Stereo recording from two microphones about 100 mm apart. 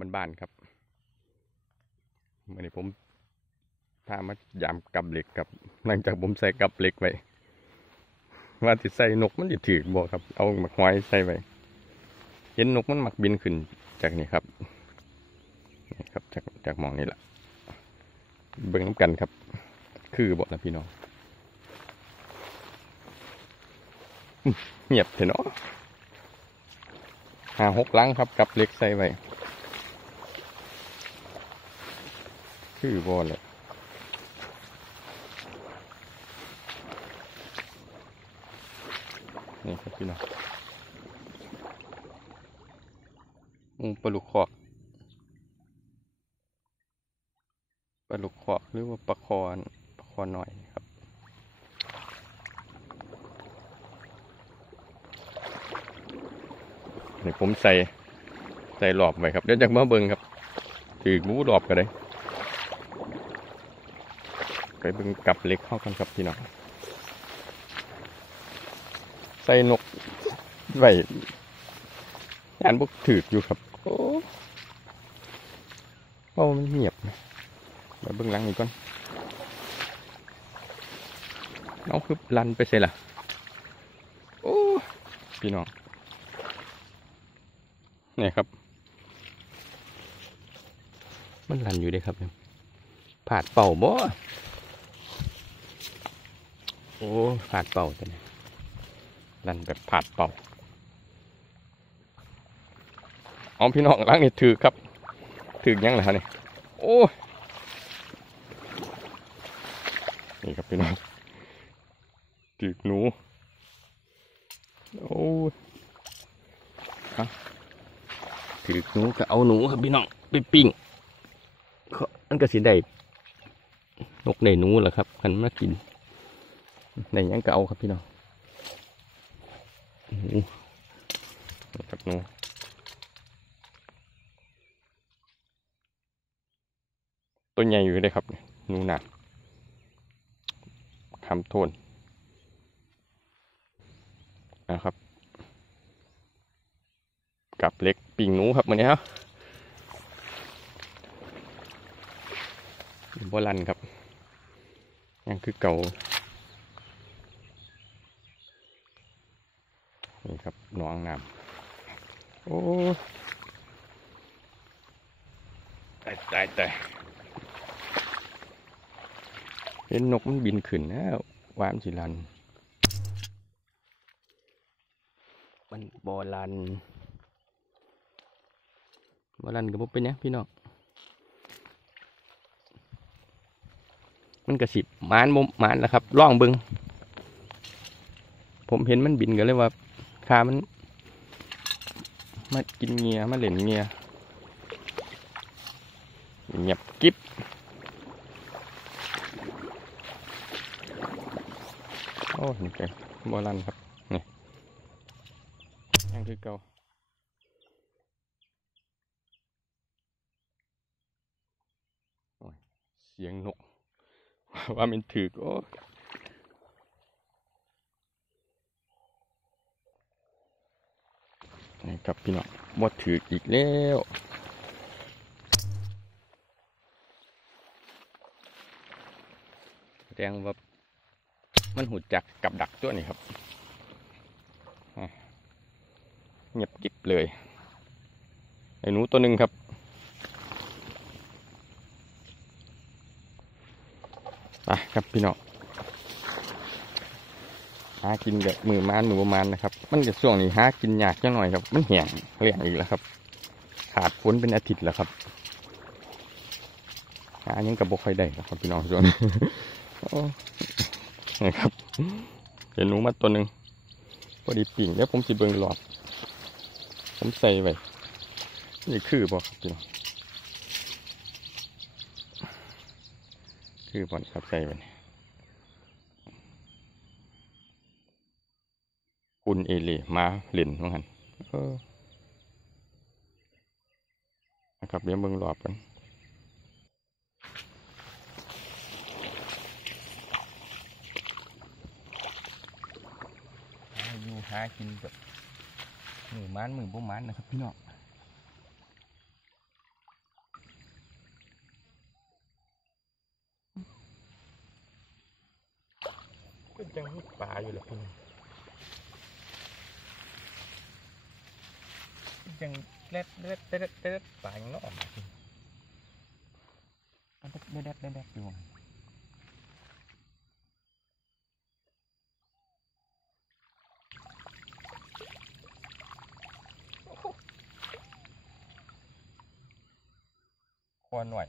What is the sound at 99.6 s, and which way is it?
Speech, 5° left (ahead or behind).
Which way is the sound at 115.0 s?
25° left (ahead or behind).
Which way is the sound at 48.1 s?
Centre (ahead or behind).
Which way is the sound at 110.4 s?
Centre (ahead or behind).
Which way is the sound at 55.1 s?
55° right (ahead or behind).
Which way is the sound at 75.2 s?
15° left (ahead or behind).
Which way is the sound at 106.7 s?
Centre (ahead or behind).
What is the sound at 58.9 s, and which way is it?
Speech, 5° left (ahead or behind).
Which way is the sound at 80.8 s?
5° left (ahead or behind).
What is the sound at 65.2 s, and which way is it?
Speech, 20° left (ahead or behind).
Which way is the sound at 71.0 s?
15° left (ahead or behind).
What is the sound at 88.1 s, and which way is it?
Speech, 5° left (ahead or behind).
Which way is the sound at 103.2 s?
15° left (ahead or behind).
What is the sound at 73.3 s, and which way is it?
Speech, 40° left (ahead or behind).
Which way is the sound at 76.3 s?
40° left (ahead or behind).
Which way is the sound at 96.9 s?
5° right (ahead or behind).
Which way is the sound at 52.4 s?
35° left (ahead or behind).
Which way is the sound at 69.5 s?
35° left (ahead or behind).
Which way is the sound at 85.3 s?
5° left (ahead or behind).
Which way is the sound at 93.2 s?
Centre (ahead or behind).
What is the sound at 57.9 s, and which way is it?
Rowboat, 5° left (ahead or behind).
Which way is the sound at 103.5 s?
Centre (ahead or behind).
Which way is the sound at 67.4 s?
5° left (ahead or behind).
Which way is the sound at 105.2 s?
10° left (ahead or behind).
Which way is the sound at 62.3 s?
15° left (ahead or behind).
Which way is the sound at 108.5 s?
15° left (ahead or behind).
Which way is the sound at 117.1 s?
15° left (ahead or behind).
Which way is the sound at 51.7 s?
10° left (ahead or behind).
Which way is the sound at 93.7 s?
10° left (ahead or behind).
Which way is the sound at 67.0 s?
15° right (ahead or behind).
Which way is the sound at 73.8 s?
55° left (ahead or behind).